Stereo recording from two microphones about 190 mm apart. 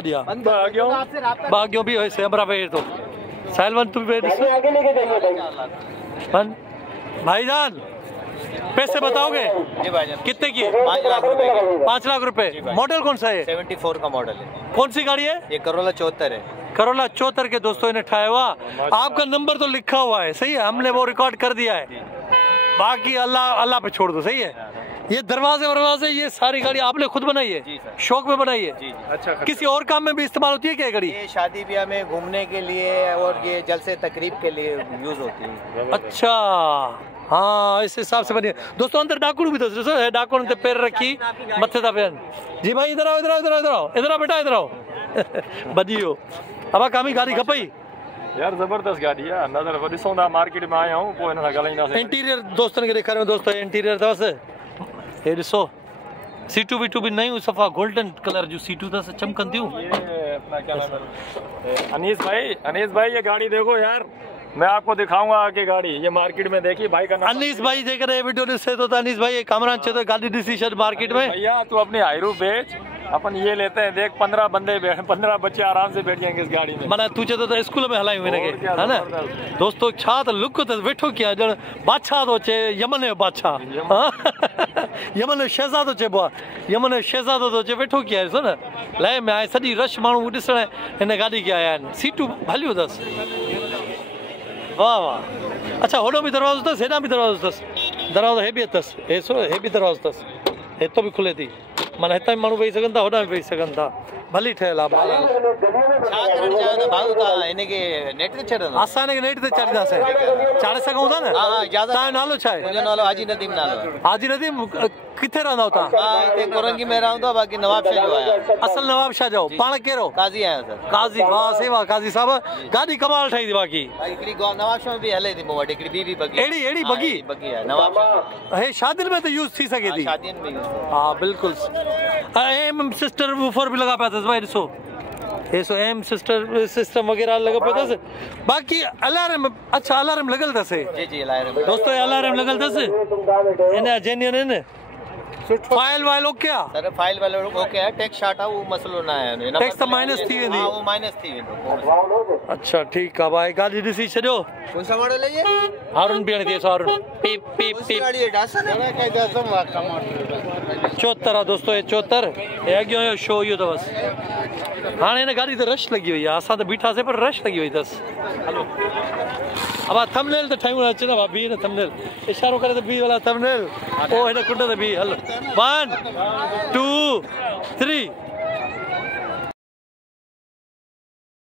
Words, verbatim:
दिया भाग्यों भाग्यों भी वैसे हमारा पे तो साइलवन तुम पे भाईजान पैसे बताओगे कितने की? पाँच लाख रुपए पाँच लाख रुपए मॉडल कौन सा है? सेवेंटी फोर का मॉडल है। कौन सी गाड़ी है? ये करोला चौहत्तर है। करोला चौहत्तर के दोस्तों इन्हें ठाया हुआ। आपका नंबर तो लिखा हुआ है, सही है, हमने वो रिकॉर्ड कर दिया है, बाकी अल्लाह अल्लाह पे छोड़ दो, सही है। ये दरवाजे वरवाजे ये सारी गाड़ी आपने खुद बनाई है? शौक में बनाई है? जी, जी। अच्छा, किसी और काम में भी इस्तेमाल होती है क्या गाड़ी? ये शादी ब्याह में घूमने के लिए और ये जलसे तकरीब के लिए यूज होती है। अच्छा हाँ, इस हिसाब से बनी। दोस्तों अंदर डाकू भी तो है, डाकू ने पैर रखी मत्थे था पैन। जी भाई इधर आओ इधर आओ इधर आओ इधर आओ इधर आओ बेटा इधर आओ बदियो अब कामी गाड़ी खपई यार, जबरदस्त गाड़ी है। अंदर ॾिसो था मार्केट में आया हूं, पोइ हिन सां ॻाल्हाईंदासीं। इंटीरियर दोस्तन के ॾेखारियो दोस्तों, इंटीरियर अथसि हे ॾिसो, सीटू वीटू भी नयूं सफ़ा गोल्डन कलर जो सीटू अथसि चमकन थियूं। ये अपना क्या नाम है अनीस भाई, अनीस भाई ये गाड़ी देखो यार, मैं आपको दिखाऊंगा आगे गाड़ी, ये मार्केट में देखी भाई का नाम अनीस भाई जेकर ये वीडियो ॾिसे तो अनीस भाई ये कामरान चे तो गाड़ी ॾिसी छॾ मार्केट में। भैया तू अपनी हायरू बेच, अपन ये लेते हैं, देख पंद्रह बंदे पंद्रह बच्चे आराम से बैठ जाएंगे इस गाड़ी में। माना तू चेतो तो स्कूल में हलायूं हिनखे, है ना दोस्तों। छा त लुक त वेठो किया ॼण बादशाह तो चे, यमन जो बादशाह, यमन जो शहज़ादो चइबो आहे, यमन जो शहज़ादो तो चे, वेठो किया ॾिसो न लय में आए, सॼी रश माण्हू ॾिसण हिन गाड़ी के आया आहिनि। सीटूं भलियूं अथसि, वाह वाह। अच्छा होॾो बि दरवाज़ो अथसि, हेॾां बि दरवाज़ो अथसि, दरवाज़ो हे बि अथसि, हे सो हे बि दरवाज़ो अथसि, हितो बि खुले थी, माना हितां बि माण्हू वेही सघनि था, होॾां बि वेही सघनि था, भली ठहियल आहे। असां हिनखे नेट ते चाढ़ींदासीं, चाढ़े सघूं था न? तव्हांजो नालो छा आहे? मुंहिंजो नालो हाजी नदीम नालो। हाजी नदीम किथे रहंदा आहियो तव्हां? हिते कोरंगी में रहंदो आहे, बाक़ी नवाबशाह जो आहियां। असल नवाबशाह जो, पाण कहिड़ो? काज़ी आहियां सर। काज़ी, वाह सेवा काज़ी साहब, गाड़ी कमाल ठाही थी। बाक़ी हिकिड़ी नवाबशाह में बि हले थी मूं वटि, हिकिड़ी ॿी बि बगी, अहिड़ी अहिड़ी बगी बगी आहे नवाबशाह। हे शादियुनि में त यूज़ थी सघे थी? शादियुनि में यूज़, हा बिल्कुलु। एम सिस्टर वूफर भी लगा पिया अथसि भाई, ॾिसो हे सो एम सिस्टर सिस्टम वगैरह लगा पियो अथसि। बाक़ी अलार्म, अच्छा अलार्म लॻल अथसि? जी जी अलार्म दोस्तों, अलार्म लॻल अथसि, हिन जेन्युइन आहिनि। फाइल वाइल ओके आहे सर? फाइल वाइल ओके आहे, टैक्स शार्ट आहे, वो मसलो न आहे, टैक्स त माइनस थी वेंदी। हां वो माइनस थी वेंदो। अच्छा ठीकु आहे भाई, गाड़ी ॾिसी छॾियो। कौन सा मॉडल है ये? हारून बीहण थी, हारून पीप पीप पीप गाड़ी है, डासन है का डासन वाका मॉडल चौहत्तर आहे दोस्तों, ये चौहत्तर हे अॻियों जो शो इहो अथसि। हाणे हिन गाड़ी ते रश लॻी वई आहे, असां त बीठासीं पर रश लॻी वई अथसि। हलो अब थंबनेल त ठाहियूं अचे न भाभी, न थंबनेल इशारो करे त बी वाला थंबनेल ओ हिन कुंड ते B. Hello one two three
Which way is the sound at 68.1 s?
15° left (ahead or behind).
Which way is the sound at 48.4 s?
Centre (ahead or behind).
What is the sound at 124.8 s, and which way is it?
A man's voice, 5° left (ahead or behind).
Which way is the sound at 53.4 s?
Centre (ahead or behind).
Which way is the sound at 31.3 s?
Centre (ahead or behind).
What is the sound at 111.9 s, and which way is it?
Speech, 15° left (ahead or behind).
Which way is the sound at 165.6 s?
25° left (ahead or behind).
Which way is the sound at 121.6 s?
15° left (ahead or behind).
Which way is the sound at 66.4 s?
55° right (ahead or behind).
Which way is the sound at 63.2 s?
30° right (ahead or behind).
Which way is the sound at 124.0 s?
25° left (ahead or behind).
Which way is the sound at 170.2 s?
25° left (ahead or behind).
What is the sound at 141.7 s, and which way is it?
Speech, 15° left (ahead or behind).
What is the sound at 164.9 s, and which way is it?
Speech, 5° left (ahead or behind).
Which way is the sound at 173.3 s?
15° left (ahead or behind).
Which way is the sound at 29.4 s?
5° left (ahead or behind).